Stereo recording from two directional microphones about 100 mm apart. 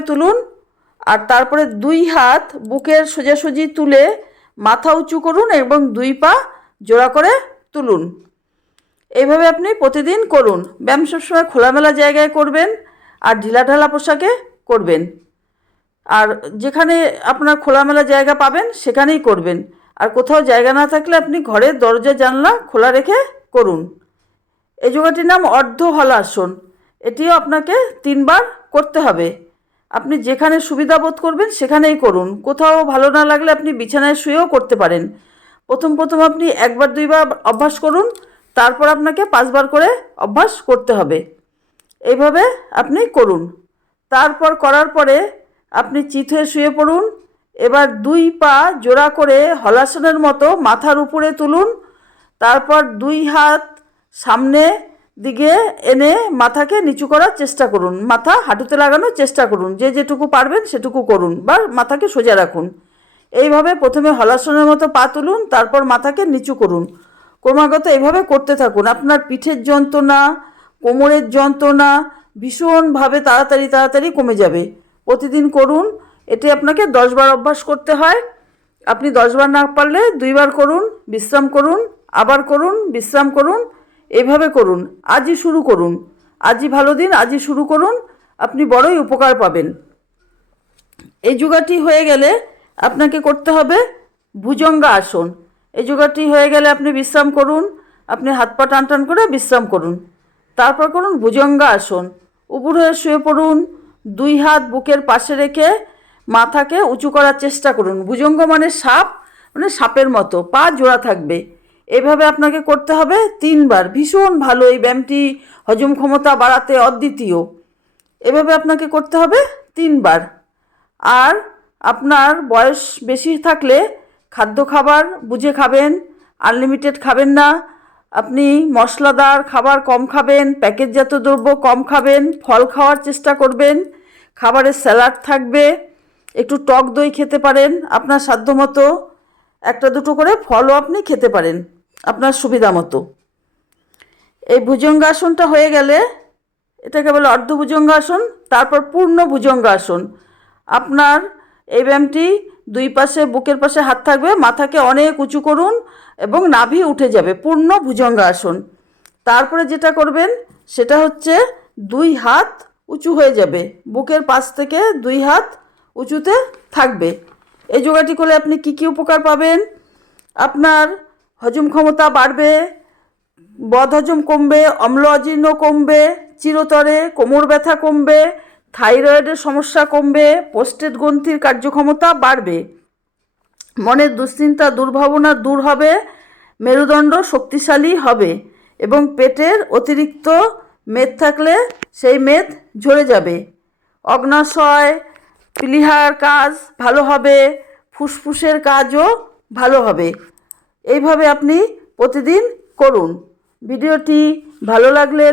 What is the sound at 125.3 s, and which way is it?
Speech, 15° left (ahead or behind).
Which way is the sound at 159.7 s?
20° left (ahead or behind).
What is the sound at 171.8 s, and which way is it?
A woman's voice, 15° left (ahead or behind).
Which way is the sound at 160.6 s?
45° left (ahead or behind).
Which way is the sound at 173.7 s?
30° left (ahead or behind).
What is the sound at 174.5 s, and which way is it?
A woman's voice, 35° left (ahead or behind).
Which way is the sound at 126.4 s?
15° left (ahead or behind).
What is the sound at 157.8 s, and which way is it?
A woman's voice, 30° left (ahead or behind).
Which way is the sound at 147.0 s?
10° left (ahead or behind).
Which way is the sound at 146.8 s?
20° left (ahead or behind).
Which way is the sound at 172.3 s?
30° left (ahead or behind).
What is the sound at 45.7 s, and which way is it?
A woman's voice, 20° left (ahead or behind).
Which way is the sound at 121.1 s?
20° left (ahead or behind).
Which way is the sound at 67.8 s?
35° left (ahead or behind).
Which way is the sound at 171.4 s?
30° left (ahead or behind).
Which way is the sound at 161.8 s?
25° left (ahead or behind).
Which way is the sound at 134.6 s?
5° right (ahead or behind).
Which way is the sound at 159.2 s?
25° left (ahead or behind).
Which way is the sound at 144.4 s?
45° left (ahead or behind).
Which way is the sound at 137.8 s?
30° left (ahead or behind).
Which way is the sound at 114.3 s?
25° left (ahead or behind).